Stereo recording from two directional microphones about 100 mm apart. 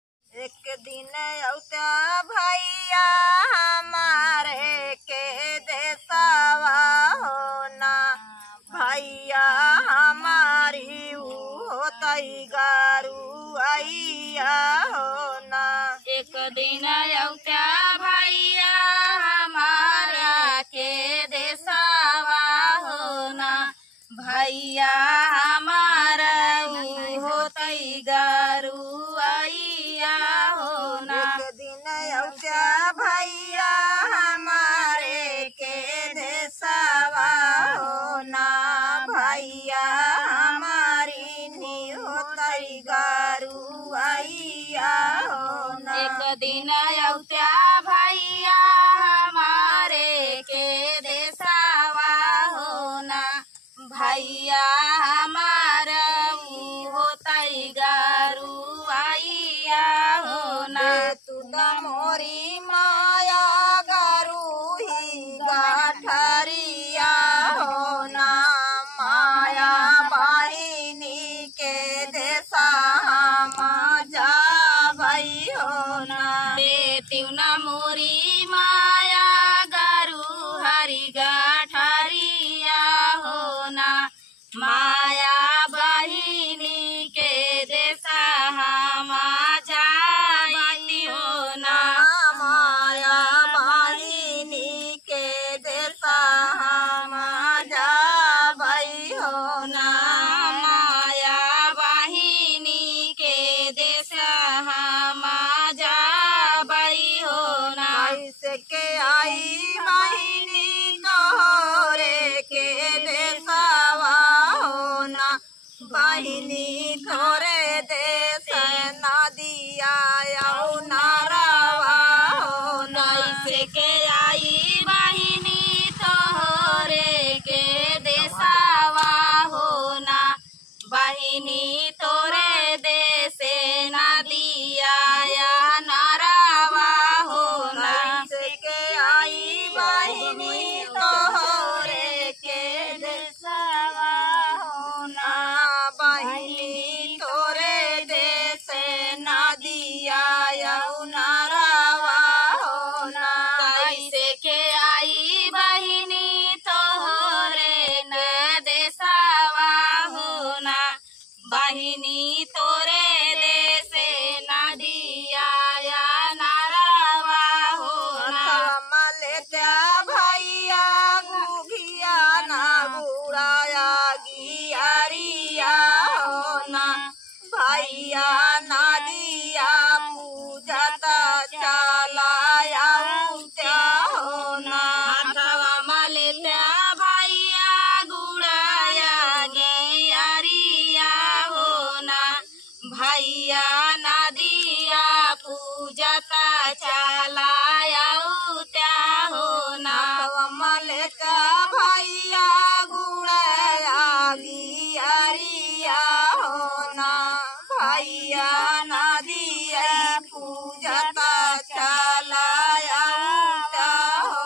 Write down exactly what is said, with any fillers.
एक दिन औता भैया हमारे के देशवा होना भैया हमारी होतई गरुआइया होना। एक दिन औता भैया हमारे के देशवा होना भैया हमारा होतई गरुआइया होना। एक दिन औता भैया हमारे के देशवा होना भैया हमारी नी होतई गरुआइया होना। एक दिन औता भैया हमारे के देशवा होना भैया हमारा होतई गरुआइया होना। तू मोरी माया गरु ही गाठरिया होना माया बहिनी के देशा हम जाबई होना। तू मोरी माया गरु हरि गाठरिया होना माया बहिनी के देशा हम जाई होना माया बहिनी के देशा हम जाई होना माया बहिनी के देशा हम जाई होना। ऐसे के आई बहिनी तोहरे के देशवा होना बहिनी थोरे देश नदिया नारावा होना। ऐसे के आई बहिनी तोहरे के देशवा होना बहिनी तोरे देश नदिया नारावा होना। ऐसे के आई बहिनी तोहरे के देशवा होना बहिनी तोरे देश नदिया नारावा होना। कैसे के आई बहिनी तोहरे न देशवा होना बहिनी तोरे देश नदिया नारावा होना। मलेत्या भैया गुघिया ना बुढ़ाया गियारिया होना भैया नदिया पूजता चलाया होना। अथवा मलेत्या भैया गुड़ाया गियारिया होना भैया नदिया पूजता चलाया होना। मलेत्या भैया गुड़ाया गियारिया होना भैया नदिया पूजता चलाया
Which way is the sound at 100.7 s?
30° right (ahead or behind).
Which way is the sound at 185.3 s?
30° right (ahead or behind).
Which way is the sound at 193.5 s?
15° right (ahead or behind).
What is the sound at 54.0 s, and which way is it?
Female singing, 10° right (ahead or behind).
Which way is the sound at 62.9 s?
90° left.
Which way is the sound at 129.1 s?
15° left (ahead or behind).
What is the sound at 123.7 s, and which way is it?
Child singing, 30° right (ahead or behind).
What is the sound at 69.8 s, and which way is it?
Music, centre (ahead or behind).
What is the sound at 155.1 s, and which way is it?
Music, 15° right (ahead or behind).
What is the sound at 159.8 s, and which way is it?
Female singing, centre (ahead or behind).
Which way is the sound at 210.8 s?
30° right (ahead or behind).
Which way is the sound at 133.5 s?
Centre (ahead or behind).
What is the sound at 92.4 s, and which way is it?
Music, 50° left (ahead or behind).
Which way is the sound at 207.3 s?
15° left (ahead or behind).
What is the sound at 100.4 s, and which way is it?
Music, 20° right (ahead or behind).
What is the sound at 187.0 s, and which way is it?
Child singing, 20° right (ahead or behind).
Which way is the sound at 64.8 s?
85° left.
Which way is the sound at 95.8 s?
45° left (ahead or behind).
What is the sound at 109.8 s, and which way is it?
Music, 10° left (ahead or behind).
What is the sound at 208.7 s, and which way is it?
Music, 10° right (ahead or behind).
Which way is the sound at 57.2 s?
25° right (ahead or behind).